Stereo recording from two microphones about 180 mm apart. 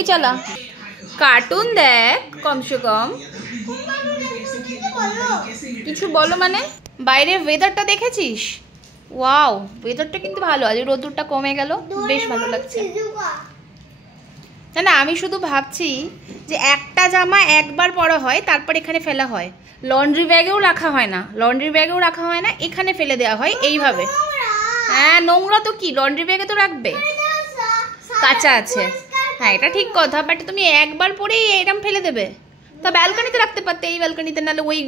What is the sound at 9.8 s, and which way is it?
A woman's voice, 15° right (ahead or behind).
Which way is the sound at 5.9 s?
10° left (ahead or behind).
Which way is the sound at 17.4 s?
5° right (ahead or behind).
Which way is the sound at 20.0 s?
10° left (ahead or behind).